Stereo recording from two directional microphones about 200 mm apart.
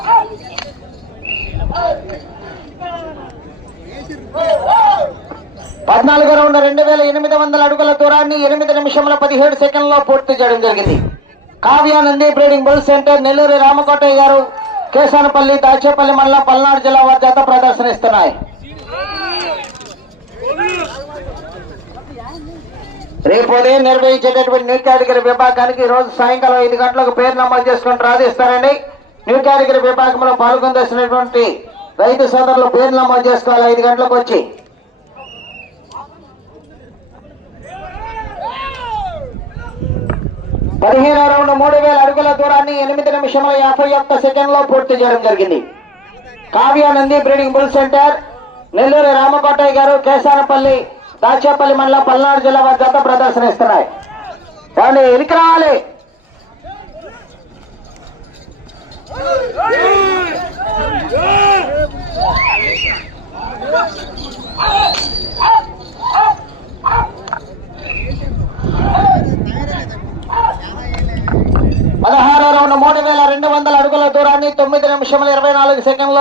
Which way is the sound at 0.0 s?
25° right (ahead or behind).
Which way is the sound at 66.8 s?
25° right (ahead or behind).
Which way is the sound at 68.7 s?
25° right (ahead or behind).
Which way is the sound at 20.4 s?
50° right (ahead or behind).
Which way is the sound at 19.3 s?
30° right (ahead or behind).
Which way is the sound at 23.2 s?
45° right (ahead or behind).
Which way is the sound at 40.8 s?
30° left (ahead or behind).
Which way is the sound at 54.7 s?
5° right (ahead or behind).